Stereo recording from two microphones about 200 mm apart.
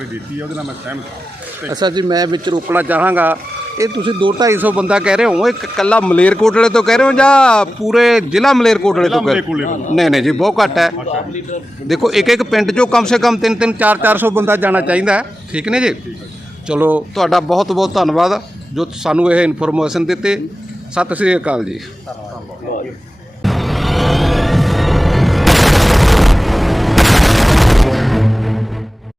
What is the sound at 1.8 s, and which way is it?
Speech, 20° right (ahead or behind).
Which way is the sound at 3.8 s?
25° right (ahead or behind).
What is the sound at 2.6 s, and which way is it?
A man's voice, 10° right (ahead or behind).